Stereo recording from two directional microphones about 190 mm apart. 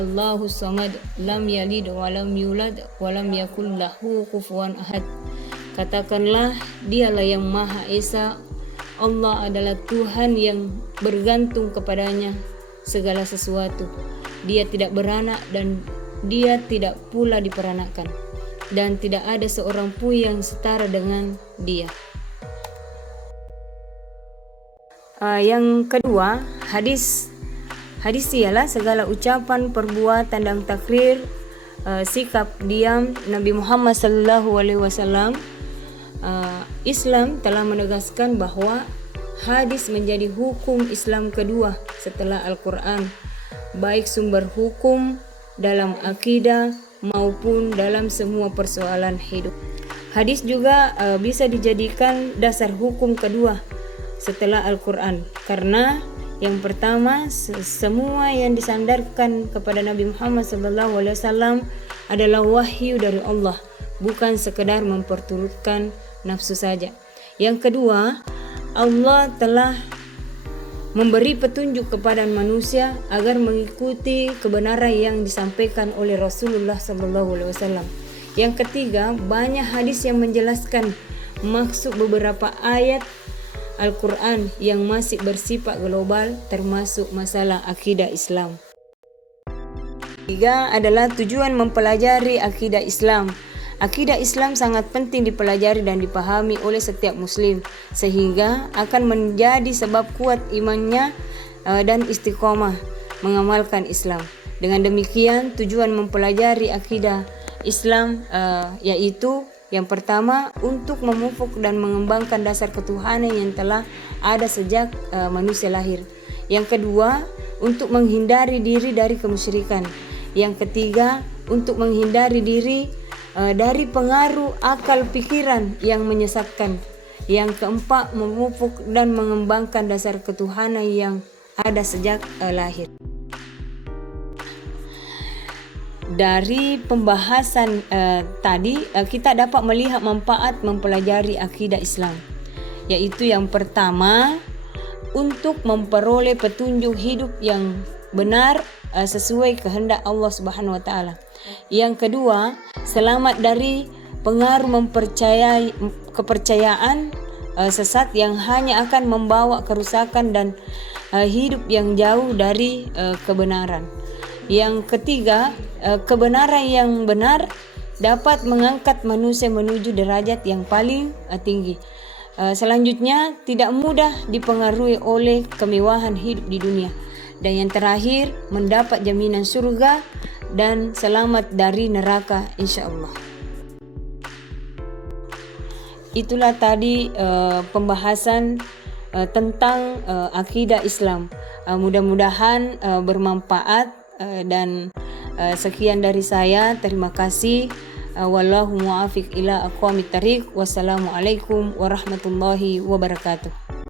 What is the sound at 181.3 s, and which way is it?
Speech, 35° right (ahead or behind).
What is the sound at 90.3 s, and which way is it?
Speech, 25° right (ahead or behind).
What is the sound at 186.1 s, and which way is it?
A woman's voice, 30° right (ahead or behind).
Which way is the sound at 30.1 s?
15° right (ahead or behind).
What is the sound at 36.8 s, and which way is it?
A woman's voice, 45° right (ahead or behind).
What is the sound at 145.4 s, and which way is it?
A woman's voice, 30° right (ahead or behind).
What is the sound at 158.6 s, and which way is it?
A woman's voice, 35° right (ahead or behind).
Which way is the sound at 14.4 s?
40° right (ahead or behind).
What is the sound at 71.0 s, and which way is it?
A woman's voice, 40° right (ahead or behind).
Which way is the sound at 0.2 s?
40° right (ahead or behind).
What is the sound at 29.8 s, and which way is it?
Speech, centre (ahead or behind).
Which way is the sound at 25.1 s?
10° right (ahead or behind).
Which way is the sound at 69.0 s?
40° right (ahead or behind).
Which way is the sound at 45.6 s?
40° right (ahead or behind).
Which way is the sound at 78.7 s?
40° right (ahead or behind).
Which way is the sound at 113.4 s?
25° right (ahead or behind).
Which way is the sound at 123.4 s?
25° right (ahead or behind).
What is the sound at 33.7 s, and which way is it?
A woman's voice, 35° right (ahead or behind).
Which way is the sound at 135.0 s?
35° right (ahead or behind).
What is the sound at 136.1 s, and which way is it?
Music, 45° right (ahead or behind).